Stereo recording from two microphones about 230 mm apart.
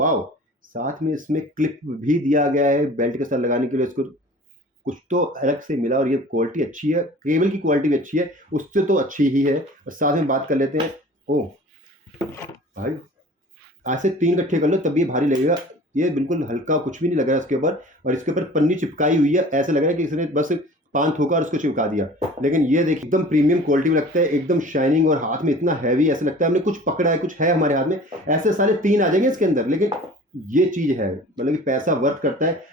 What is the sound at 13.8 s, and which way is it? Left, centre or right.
Speech, right.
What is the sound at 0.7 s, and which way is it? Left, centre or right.
Speech, right.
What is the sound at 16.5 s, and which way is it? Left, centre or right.
Speech, right.